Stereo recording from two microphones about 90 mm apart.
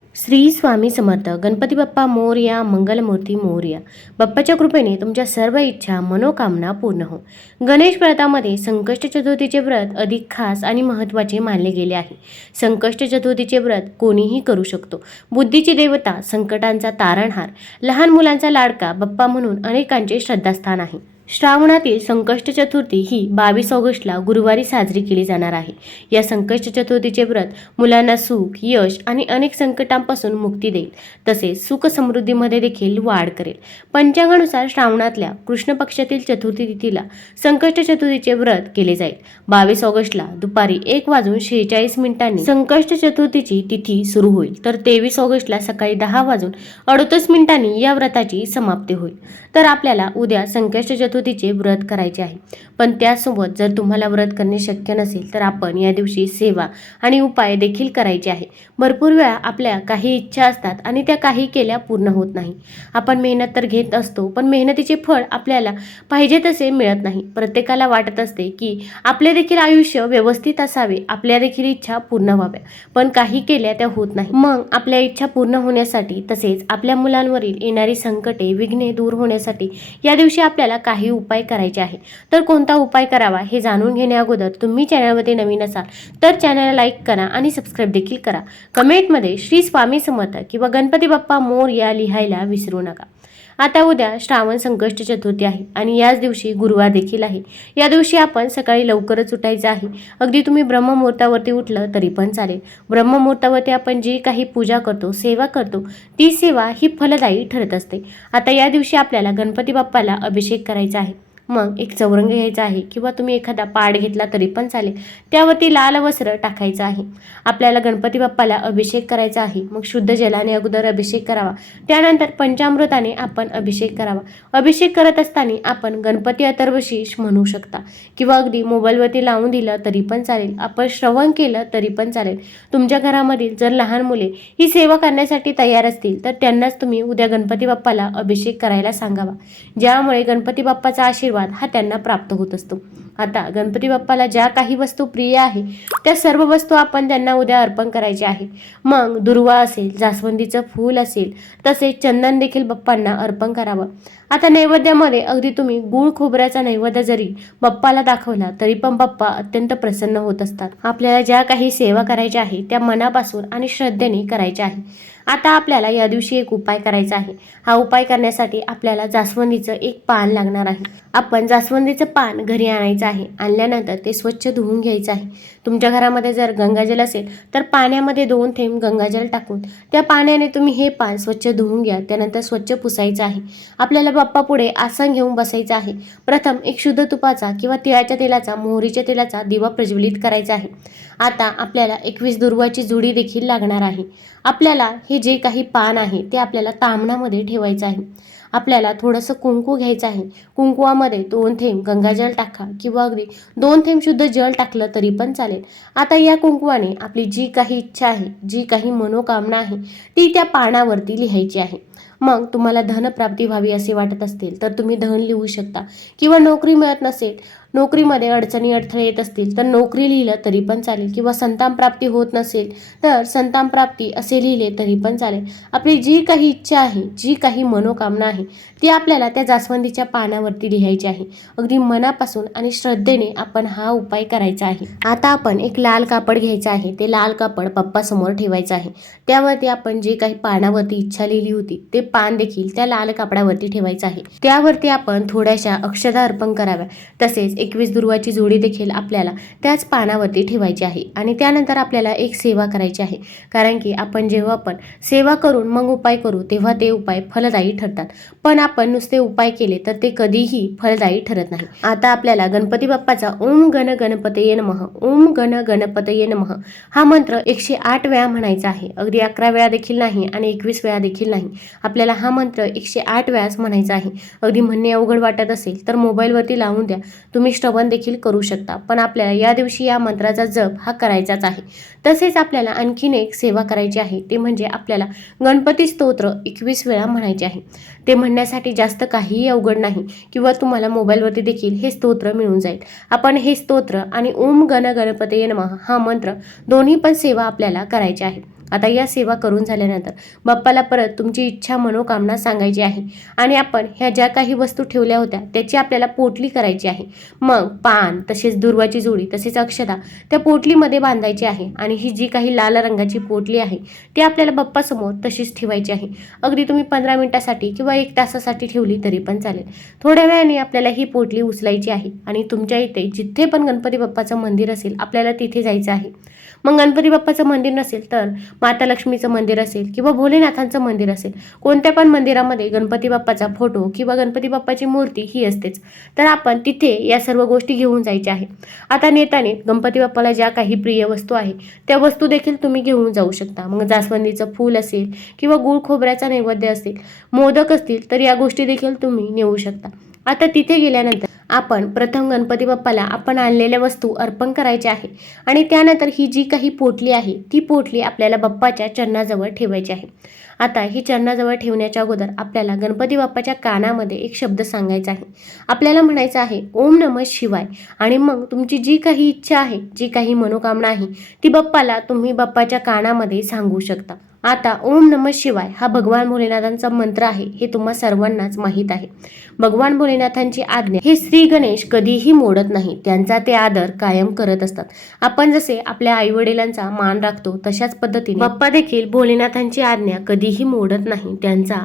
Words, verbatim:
श्री स्वामी समर्थ. गणपती बाप्पा मोरया, मंगलमूर्ती मोरया. बाप्पाच्या कृपेने तुमच्या सर्व इच्छा मनोकामना पूर्ण हो. गणेश व्रतामध्ये संकष्ट चतुर्थीचे व्रत अधिक खास आणि महत्त्वाचे मानले गेले आहे. संकष्ट चतुर्थीचे व्रत कोणीही करू शकतो. बुद्धीची देवता, संकटांचा तारणहार, लहान मुलांचा लाडका बाप्पा म्हणून अनेकांचे श्रद्धास्थान आहे. श्रावणातील संकष्ट चतुर्थी ही बावीस ऑगस्टला गुरुवारी साजरी केली जाणार आहे. या संकष्ट चतुर्थीचे व्रत मुलांना सुख, यश आणि अनेक संकटांपासून मुक्ती देईल, तसेच सुख समृद्धीमध्ये देखील वाढ करेल. पंचांगानुसार श्रावणातल्या कृष्ण पक्षातील चतुर्थी तिथीला संकष्ट चतुर्थीचे व्रत केले जाईल. बावीस ऑगस्टला दुपारी एक वाजून शेहेचाळीस मिनिटांनी संकष्ट चतुर्थीची तिथी सुरू होईल, तर तेवीस ऑगस्टला सकाळी दहा वाजून अडतीस मिनिटांनी या व्रताची समाप्ती होईल. तर आपल्याला उद्या संकष्ट चतुर्थीचे व्रत करायचे आहे. पण त्यासोबत जर तुम्हाला व्रत करणे शक्य नसेल तर आपण या दिवशी सेवा आणि उपाय देखील करायचे आहे. भरपूर वेळा आपल्या काही इच्छा असतात आणि त्या काही केल्या पूर्ण होत नाही. आपण मेहनत तर घेत असतो, पण मेहनतीचे फळ आपल्याला पाहिजे तसे मिळत नाही. प्रत्येकाला वाटत असते की आपले देखील आयुष्य व्यवस्थित असावे, आपल्या देखील इच्छा पूर्ण व्हाव्या, पण काही केल्या त्या होत नाही. मग आपल्या इच्छा पूर्ण होण्यासाठी तसेच आपल्या मुलांवरील येणारी संकटे, विघ्ने दूर होण्यासाठी या दिवशी आपल्याला काही उपाय करायचे आहे. तर कोणता उपाय करावा हे जाणून घेण्या अगोदर तुम्ही चॅनलमध्ये नवीन असाल तर चॅनलला लाईक करा आणि सबस्क्राईब देखील करा. कमेंटमध्ये श्री स्वामी समर्थ किंवा गणपती बाप्पा मोरया लिहायला विसरू नका. आता उद्या श्रावण संकष्ट चतुर्थी आहे आणि याच दिवशी गुरुवार देखील आहे. या दिवशी आपण सकाळी लवकरच उठायचं आहे. अगदी तुम्ही ब्रह्ममुहूर्तावरती उठलं तरी पण चालेल. ब्रह्ममुहूर्तावरती आपण जी काही पूजा करतो, सेवा करतो, ती सेवा ही फलदायी ठरत असते. आता या दिवशी आपल्याला गणपती बाप्पाला अभिषेक करायचा आहे. मग एक चौरंग घ्यायचा आहे किंवा तुम्ही एखादा पाट घेतला तरी पण चालेल. त्यावरती लाल वस्त्र टाकायचं आहे. आपल्याला गणपती बाप्पाला अभिषेक करायचा आहे. मग शुद्ध जलाने अगोदर अभिषेक करावा, त्यानंतर पंचामृताने आपण अभिषेक करावा. अभिषेक करत असताना आपण गणपती अथर्वशीर्ष म्हणू शकता किंवा अगदी मोबाईलवरती लावून दिलं तरी पण चालेल. आपण श्रवण केलं तरी पण चालेल. तुमच्या घरामधील जर लहान मुले ही सेवा करण्यासाठी तयार असतील तर त्यांनाच तुम्ही उद्या गणपती बाप्पाला अभिषेक करायला सांगावा, ज्यामुळे गणपती बाप्पाचा आशीर्वाद हा त्यांना प्राप्त होत असतो. आता गणपती बाप्पाला ज्या काही वस्तू प्रिय आहे त्या सर्व वस्तू आपण त्यांना उद्या अर्पण करायचे आहे. मग दुर्वा असेल, जास्वंदीचं फूल असेल, तसेच चंदन देखील बाप्पांना अर्पण करावं. आता नैवेद्यामध्ये अगदी तुम्ही गूळ खोबऱ्याचा नैवेद्य जरी बाप्पाला दाखवला तरी पण बाप्पा अत्यंत प्रसन्न होत असतात. आपल्याला ज्या काही सेवा करायच्या आहे त्या मनापासून आणि श्रद्धेने करायच्या आहे. आता आपल्याला या दिवशी एक उपाय करायचा आहे. हा उपाय करण्यासाठी आपल्याला जास्वंदीचं एक पान लागणार आहे. आपण जास्वंदीचं पान घरी आणायचं आहे. आणल्यानंतर ते स्वच्छ धुवून घ्यायचं आहे. तुमच्या घरामध्ये जर गंगाजल असेल तर पाण्यामध्ये दोन थेंब गंगाजल टाकून त्या पाण्याने तुम्ही हे पान स्वच्छ धुवून घ्या. त्यानंतर स्वच्छ पुसायचं आहे. आपल्याला बाप्पा पुढे आसन घेऊन बसायचं आहे. प्रथम एक शुद्ध तुपाचा किंवा तिळाच्या तेलाचा, मोहरीच्या तेलाचा दिवा प्रज्वलित करायचा आहे. आता आपल्याला एकवीस दुर्वाची जुडी देखील लागणार आहे. आपल्याला हे जे काही पान आहे ते आपल्याला तामणामध्ये ठेवायचं आहे. आपल्याला थोडंसं कुंकू घ्यायचं आहे. कुंकुवामध्ये दोन थेंब गंगाजल टाका किंवा अगदी दोन थेंब शुद्ध जल टाकलं तरी पण चालेल. आता या कुंकुवाने आपली जी काही इच्छा आहे, जी काही मनोकामना आहे ती त्या पानावरती लिहायची आहे. मग तुम्हाला धनप्राप्ती व्हावी असे वाटत असतील तर तुम्ही धन लिहू शकता, किंवा नोकरी मिळत नसेल, नोकरीमध्ये अडचणी अडथळे येत असतील तर नोकरी लिहिलं तरी पण चालेल, किंवा संतान प्राप्ती होत नसेल तर संतान प्राप्ती असे लिहिले तरी पण चालेल. आपली जी काही इच्छा आहे, जी काही मनोकामना आहे ती आपल्याला त्या जास्वंदीच्या पानावरती लिहायची आहे. अगदी मनापासून आणि श्रद्धेने आपण हा उपाय करायचा आहे. आता आपण एक लाल कापड घ्यायचं आहे. ते लाल कापड पप्पासमोर ठेवायचं आहे. त्यावरती आपण जे काही पानावरती इच्छा लिहिली होती ते पान देखील त्या लाल कापडावरती ठेवायचं आहे. त्यावरती आपण थोड्याशा अक्षता अर्पण कराव्या. तसेच एकवीस दुर्वाची जोडी देखील आपल्याला त्याच पानावरती ठेवायची आहे. आणि त्यानंतर आपल्याला एक सेवा करायची आहे. कारण की आपण जेव्हा आपण सेवा करून मग उपाय करू तेव्हा ते उपाय फलदायी ठरतात, पण आपण नुसते उपाय केले तर ते कधीही फलदायी ठरत नाही. आता आपल्याला गणपती बाप्पाचा ओम गण गणपतये नमः, ओम गण गणपतये नमः हा मंत्र एकशे आठ वेळा म्हणायचा आहे. अगदी अकरा वेळा देखील नाही आणि एकवीस वेळा देखील नाही. आपल्याला हा मंत्र एकशे आठ वेळाच म्हणायचा आहे. अगदी म्हणणे अवघड वाटत असेल तर मोबाईलवरती लावून द्या. तुम्ही श्रवण देखील करू शकता, पण आपल्याला या दिवशी या मंत्राचा जप हा करायचाच आहे. तसेच आपल्याला आणखीन एक सेवा करायची आहे, ते म्हणजे आपल्याला गणपती स्तोत्र एकवीस वेळा म्हणायचे आहे. ते म्हणण्यासाठी जास्त काहीही अवघड नाही, किंवा तुम्हाला मोबाईलवरती देखील हे स्तोत्र मिळून जाईल. आपण हे स्तोत्र आणि ओम गण गणपतये नमः हा मंत्र दोन्ही पण सेवा आपल्याला करायची आहे. आता या सेवा करून झाल्यानंतर बाप्पाला परत तुमची इच्छा मनोकामना सांगायची आहे. आणि आपण ह्या ज्या काही वस्तू ठेवल्या होत्या त्याची आपल्याला पोटली करायची आहे. मग पान तसेच दुर्वाची जोडी तसेच अक्षता त्या पोटलीमध्ये बांधायची आहे. आणि ही जी काही लाल रंगाची पोटली आहे ती आपल्याला बाप्पासमोर तशीच ठेवायची आहे. अगदी तुम्ही पंधरा मिनिटासाठी किंवा एक तासासाठी ठेवली तरी पण चालेल. थोड्या वेळाने आपल्याला ही पोटली उचलायची आहे आणि तुमच्या इथे जिथे पण गणपती बाप्पाचं मंदिर असेल आपल्याला तिथे जायचं आहे. मग गणपती बाप्पाचं मंदिर नसेल तर माता लक्ष्मीचं मंदिर असेल किंवा भोलेनाथांचं मंदिर असेल, कोणत्या पण मंदिरामध्ये गणपती बाप्पाचा फोटो किंवा गणपती बाप्पाची मूर्ती ही असतेच, तर आपण तिथे या सर्व गोष्टी घेऊन जायच्या आहे. आता नेताने गणपती बाप्पाला ज्या काही प्रिय वस्तू आहे त्या वस्तू देखील तुम्ही घेऊन जाऊ शकता. मग जास्वंदीचं फूल असेल किंवा गुळ खोबऱ्याचा नैवेद्य असेल, मोदक असतील तर या गोष्टी देखील तुम्ही नेऊ शकता. आता तिथे गेल्यानंतर आपण प्रथम गणपती बाप्पाला आपण आणलेल्या वस्तू अर्पण करायच्या आहे. आणि त्यानंतर ही जी काही पोटली आहे ती पोटली आपल्याला बाप्पाच्या चरणाजवळ ठेवायची आहे. आता ही चरणाजवळ ठेवण्याच्या अगोदर आपल्याला गणपती बाप्पाच्या कानामध्ये एक शब्द सांगायचा आहे. आपल्याला म्हणायचं आहे ओम नमः शिवाय. आणि मग तुमची जी काही इच्छा आहे, जी काही मनोकामना आहे ती बाप्पाला तुम्ही बाप्पाच्या कानामध्ये सांगू शकता. आता ओम नमः शिवाय हा भगवान भोलेनाथांचा मंत्र आहे हे तुम्हा सर्वांनाच माहीत आहे. भगवान भोलेनाथांची आज्ञा हे श्री गणेश कधीही मोडत नाही. त्यांचा ते आदर कायम करत असतात. आपण जसे आपल्या आई वडिलांचा मान राखतो तशाच पद्धतीने बाप्पा देखील भोलेनाथांची आज्ञा कधीही मोडत नाही. त्यांचा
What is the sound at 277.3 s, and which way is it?
Speech, 25° left (ahead or behind).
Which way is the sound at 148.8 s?
20° left (ahead or behind).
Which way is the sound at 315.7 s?
35° left (ahead or behind).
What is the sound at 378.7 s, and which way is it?
A woman's voice, 40° left (ahead or behind).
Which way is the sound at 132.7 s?
10° left (ahead or behind).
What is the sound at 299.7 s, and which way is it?
A woman's voice, 40° left (ahead or behind).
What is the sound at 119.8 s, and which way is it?
Speech, 20° left (ahead or behind).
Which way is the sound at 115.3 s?
20° left (ahead or behind).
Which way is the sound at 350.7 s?
35° left (ahead or behind).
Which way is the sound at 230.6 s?
55° left (ahead or behind).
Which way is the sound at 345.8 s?
25° left (ahead or behind).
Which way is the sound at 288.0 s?
20° left (ahead or behind).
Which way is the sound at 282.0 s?
25° left (ahead or behind).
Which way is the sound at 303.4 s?
25° left (ahead or behind).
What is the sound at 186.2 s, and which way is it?
A woman's voice, 30° left (ahead or behind).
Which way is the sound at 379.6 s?
20° left (ahead or behind).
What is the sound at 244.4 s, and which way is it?
Speech, 30° left (ahead or behind).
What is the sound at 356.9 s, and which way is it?
A woman's voice, 45° left (ahead or behind).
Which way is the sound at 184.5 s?
25° left (ahead or behind).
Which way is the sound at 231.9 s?
40° left (ahead or behind).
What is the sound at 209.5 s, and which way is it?
A woman's voice, 50° left (ahead or behind).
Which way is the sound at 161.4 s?
25° left (ahead or behind).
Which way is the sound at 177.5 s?
15° left (ahead or behind).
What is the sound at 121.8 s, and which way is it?
A woman's voice, 20° left (ahead or behind).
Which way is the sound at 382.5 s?
45° left (ahead or behind).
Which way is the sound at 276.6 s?
35° left (ahead or behind).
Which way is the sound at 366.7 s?
15° left (ahead or behind).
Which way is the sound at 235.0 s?
35° left (ahead or behind).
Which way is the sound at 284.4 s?
25° left (ahead or behind).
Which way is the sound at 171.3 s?
20° left (ahead or behind).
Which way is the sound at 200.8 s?
35° left (ahead or behind).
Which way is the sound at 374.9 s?
10° left (ahead or behind).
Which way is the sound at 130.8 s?
20° left (ahead or behind).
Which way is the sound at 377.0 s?
35° left (ahead or behind).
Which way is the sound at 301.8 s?
20° left (ahead or behind).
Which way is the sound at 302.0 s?
35° left (ahead or behind).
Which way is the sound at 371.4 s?
20° left (ahead or behind).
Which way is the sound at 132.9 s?
25° left (ahead or behind).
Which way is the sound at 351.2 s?
35° left (ahead or behind).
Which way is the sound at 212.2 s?
35° left (ahead or behind).